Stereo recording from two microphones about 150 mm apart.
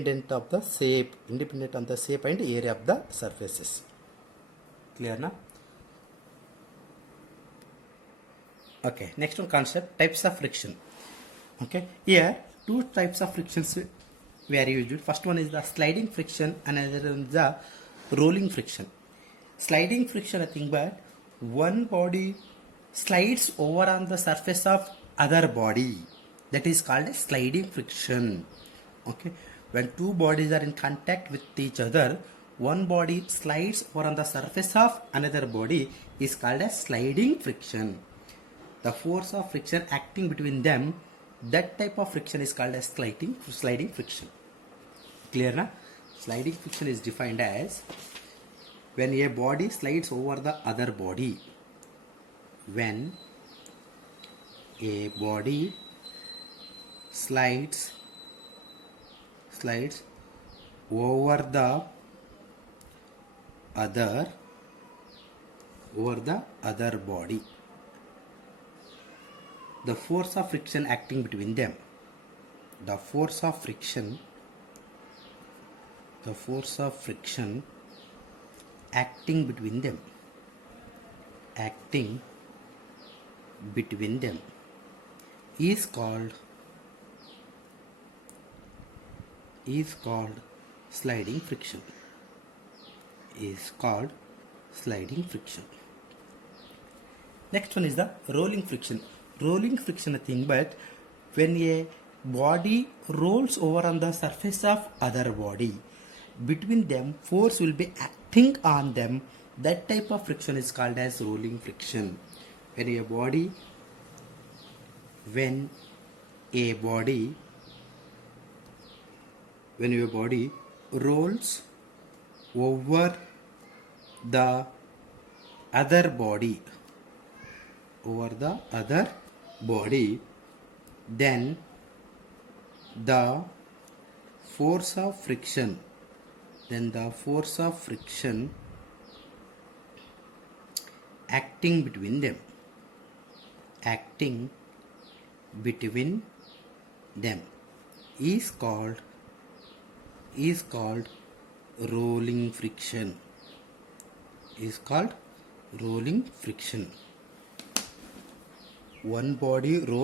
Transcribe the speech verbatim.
independent of the shape, independent of the shape and area of the surfaces. Clear na? Okay, next one concept, types of friction. Okay, here two types of frictions we are used. First one is the sliding friction, another is the rolling friction. Sliding friction, I think that one body slides over on the surface of other body, that is called a sliding friction. Okay, when two bodies are in contact with each other, one body slides over on the surface of another body is called a sliding friction. The force of friction acting between them, that type of friction is called as sliding sliding friction. Clear na? Sliding friction is defined as when a body slides over the other body. When a body slides slides over the other over the other body, the force of friction acting between them, the force of friction, the force of friction acting between them, acting between them is called is called sliding friction. Is called sliding friction. Next one is the rolling friction. Rolling friction, I think, but when a body rolls over on the surface of other body, between them force will be acting on them. That type of friction is called as rolling friction. When a body when a body when your body rolls over the other body over the other body, then the force of friction then the force of friction acting between them acting between them is called is called rolling friction is called rolling friction. One body rolls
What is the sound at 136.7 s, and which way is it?
Speech, 90° right.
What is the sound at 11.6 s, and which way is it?
Speech, 60° right (ahead or behind).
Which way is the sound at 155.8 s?
80° right.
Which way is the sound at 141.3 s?
85° right.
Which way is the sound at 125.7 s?
85° right.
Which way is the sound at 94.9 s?
90° right.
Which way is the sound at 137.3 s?
90° right.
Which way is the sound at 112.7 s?
75° right (ahead or behind).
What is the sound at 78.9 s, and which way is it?
Speech, 90° right.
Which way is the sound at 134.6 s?
85° right.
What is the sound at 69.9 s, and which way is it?
Speech, 90° right.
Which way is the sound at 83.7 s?
85° right.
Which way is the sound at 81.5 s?
80° right.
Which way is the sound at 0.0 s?
30° right (ahead or behind).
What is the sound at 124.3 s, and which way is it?
Speech, 80° right.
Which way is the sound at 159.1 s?
75° right (ahead or behind).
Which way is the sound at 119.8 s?
85° right.